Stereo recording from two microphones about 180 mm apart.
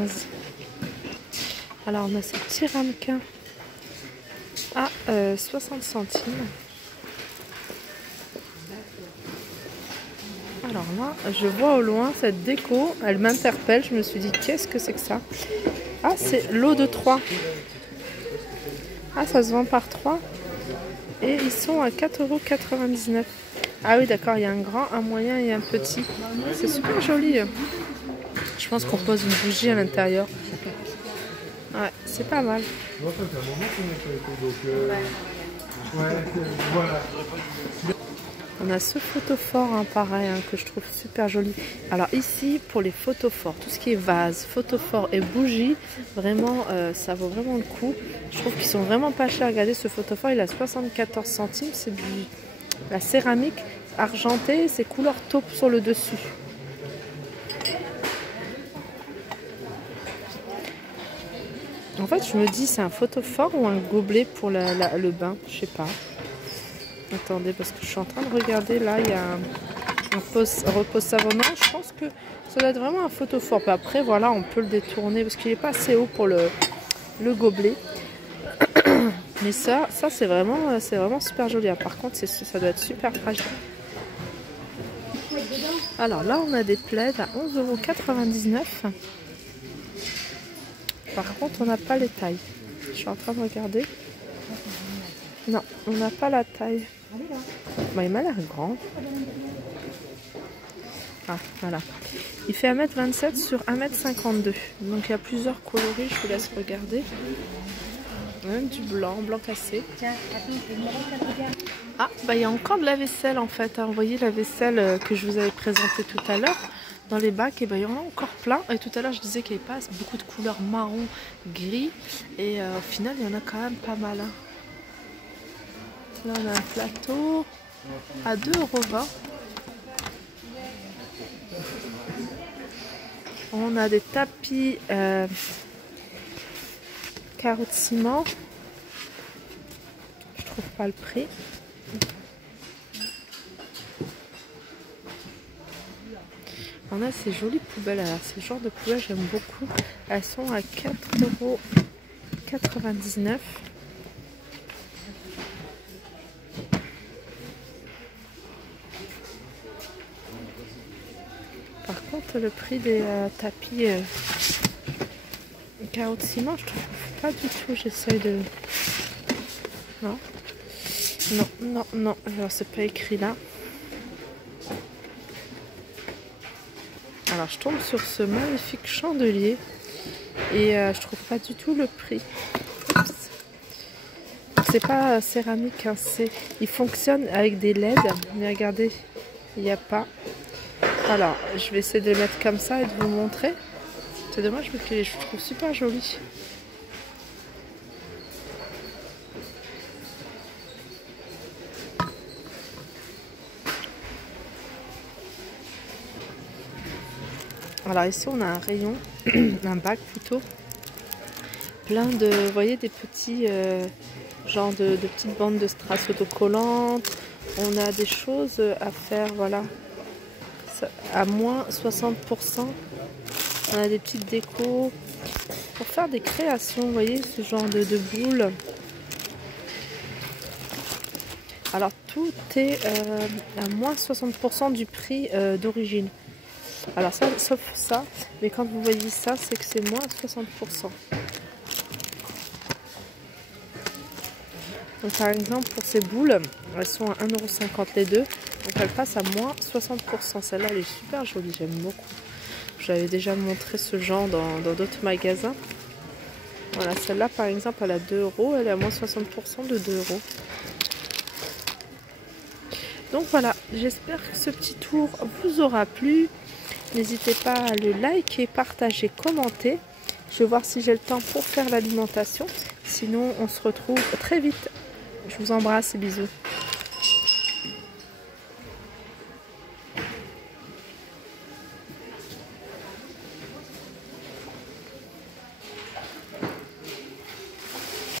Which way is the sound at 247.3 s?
30° left (ahead or behind).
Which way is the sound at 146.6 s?
Centre (ahead or behind).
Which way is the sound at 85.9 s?
10° left (ahead or behind).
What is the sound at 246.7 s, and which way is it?
Speech, 10° left (ahead or behind).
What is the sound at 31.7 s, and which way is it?
A woman's voice, centre (ahead or behind).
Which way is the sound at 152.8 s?
Centre (ahead or behind).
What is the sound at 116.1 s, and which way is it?
Speech, centre (ahead or behind).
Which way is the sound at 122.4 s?
10° left (ahead or behind).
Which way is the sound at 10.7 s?
Centre (ahead or behind).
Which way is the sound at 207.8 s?
10° left (ahead or behind).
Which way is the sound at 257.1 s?
Centre (ahead or behind).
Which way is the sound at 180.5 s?
5° left (ahead or behind).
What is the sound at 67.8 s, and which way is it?
Speech, centre (ahead or behind).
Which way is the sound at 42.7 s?
10° right (ahead or behind).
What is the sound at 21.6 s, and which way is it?
Speech, centre (ahead or behind).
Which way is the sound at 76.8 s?
5° left (ahead or behind).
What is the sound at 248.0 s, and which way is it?
Speech, 5° left (ahead or behind).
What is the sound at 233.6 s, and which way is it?
Speech, 5° left (ahead or behind).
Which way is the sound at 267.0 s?
Centre (ahead or behind).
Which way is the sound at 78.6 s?
20° left (ahead or behind).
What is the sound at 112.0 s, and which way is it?
Speech, 5° left (ahead or behind).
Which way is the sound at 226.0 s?
Centre (ahead or behind).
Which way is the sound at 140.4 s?
5° left (ahead or behind).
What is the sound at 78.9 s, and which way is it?
Speech, 5° left (ahead or behind).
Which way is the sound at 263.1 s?
10° right (ahead or behind).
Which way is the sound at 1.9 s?
Centre (ahead or behind).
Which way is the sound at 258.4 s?
10° right (ahead or behind).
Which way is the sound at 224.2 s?
55° left (ahead or behind).